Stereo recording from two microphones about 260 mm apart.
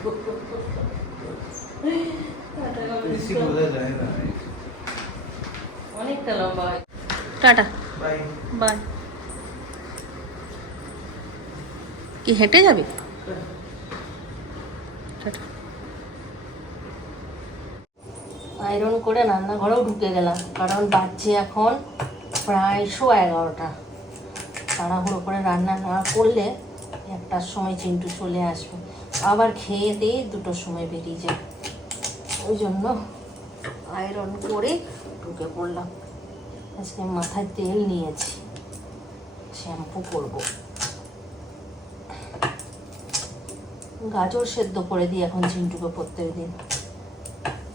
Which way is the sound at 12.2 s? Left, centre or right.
Centre.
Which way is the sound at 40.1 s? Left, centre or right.
Centre.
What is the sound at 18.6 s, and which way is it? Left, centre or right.
A woman's voice, centre.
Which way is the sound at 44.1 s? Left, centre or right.
Centre.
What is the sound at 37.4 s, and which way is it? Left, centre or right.
Speech, centre.